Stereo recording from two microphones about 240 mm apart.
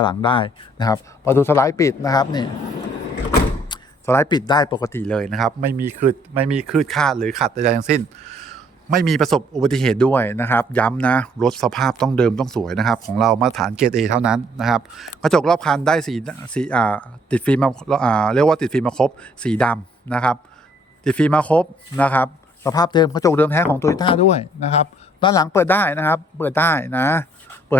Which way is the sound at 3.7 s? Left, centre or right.
Centre.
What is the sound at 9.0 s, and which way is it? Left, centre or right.
Speech, centre.